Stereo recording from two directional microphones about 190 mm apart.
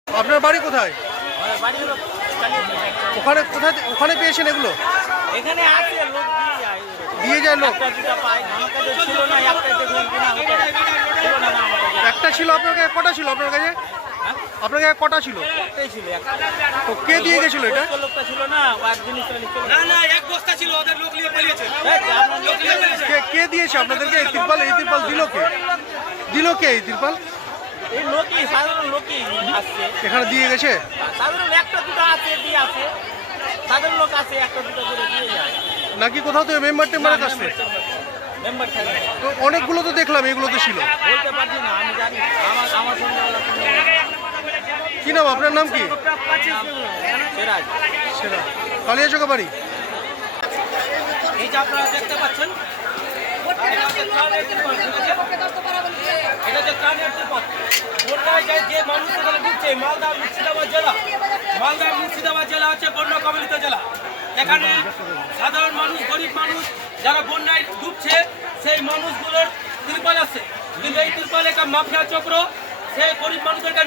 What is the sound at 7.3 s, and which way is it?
Speech, centre (ahead or behind).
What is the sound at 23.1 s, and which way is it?
A man's voice, 10° right (ahead or behind).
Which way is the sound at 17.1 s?
5° right (ahead or behind).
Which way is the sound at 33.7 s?
30° right (ahead or behind).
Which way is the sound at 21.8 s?
30° right (ahead or behind).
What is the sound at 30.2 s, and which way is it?
A man's voice, 15° right (ahead or behind).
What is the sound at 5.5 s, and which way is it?
Speech, 35° right (ahead or behind).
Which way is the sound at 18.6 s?
30° right (ahead or behind).